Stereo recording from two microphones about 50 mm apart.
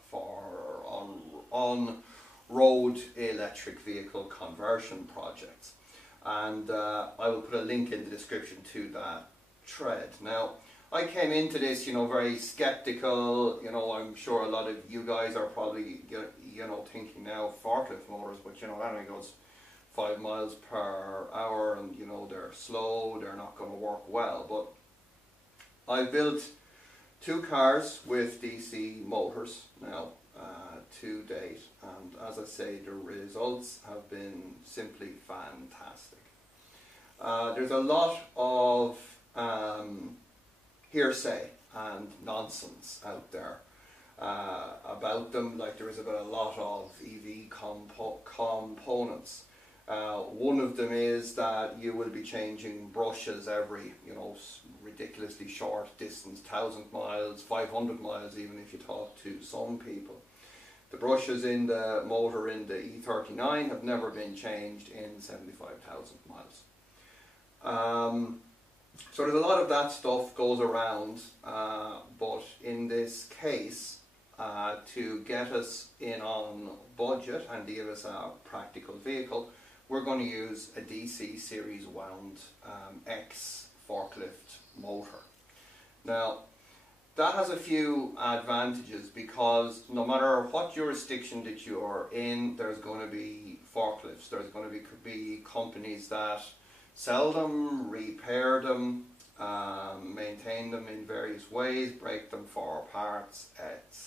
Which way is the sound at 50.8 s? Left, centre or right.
Centre.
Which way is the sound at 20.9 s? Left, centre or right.
Centre.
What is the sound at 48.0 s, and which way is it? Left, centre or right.
Speech, centre.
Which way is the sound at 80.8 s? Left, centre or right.
Left.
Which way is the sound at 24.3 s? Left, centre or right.
Centre.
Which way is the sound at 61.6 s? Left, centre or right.
Left.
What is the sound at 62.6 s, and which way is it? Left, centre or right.
Speech, centre.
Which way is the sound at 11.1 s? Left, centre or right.
Centre.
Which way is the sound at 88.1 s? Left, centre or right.
Centre.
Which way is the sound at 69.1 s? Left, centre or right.
Centre.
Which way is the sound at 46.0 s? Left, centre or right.
Centre.